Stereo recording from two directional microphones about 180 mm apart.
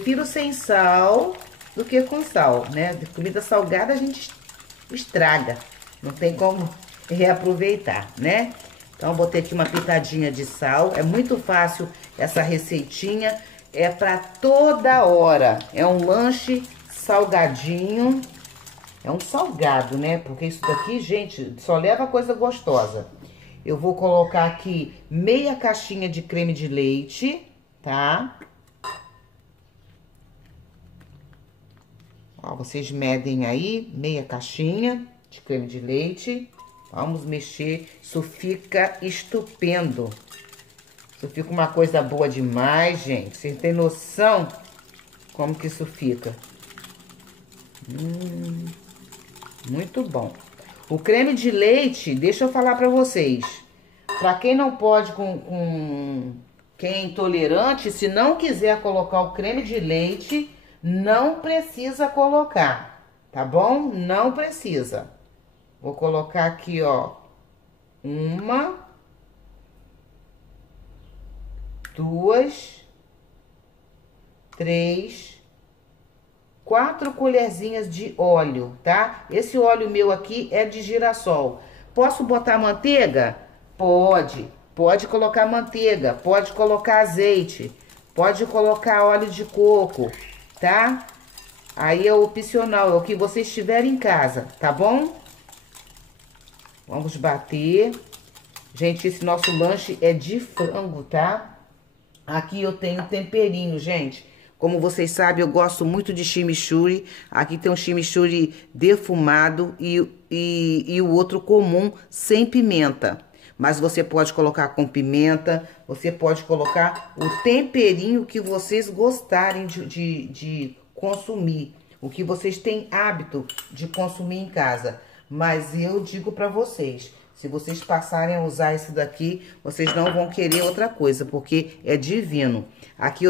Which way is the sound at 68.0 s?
35° left (ahead or behind).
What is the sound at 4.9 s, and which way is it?
Speech, 50° left (ahead or behind).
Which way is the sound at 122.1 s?
35° left (ahead or behind).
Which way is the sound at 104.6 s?
55° left (ahead or behind).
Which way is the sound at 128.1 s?
30° left (ahead or behind).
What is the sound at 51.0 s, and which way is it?
Speech, 45° left (ahead or behind).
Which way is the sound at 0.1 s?
45° left (ahead or behind).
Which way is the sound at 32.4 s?
35° left (ahead or behind).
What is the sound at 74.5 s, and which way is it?
Speech, 40° left (ahead or behind).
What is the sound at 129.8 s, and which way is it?
Cutlery, 55° left (ahead or behind).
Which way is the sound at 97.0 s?
45° left (ahead or behind).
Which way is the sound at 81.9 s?
50° left (ahead or behind).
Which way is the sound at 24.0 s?
30° left (ahead or behind).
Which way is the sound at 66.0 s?
40° left (ahead or behind).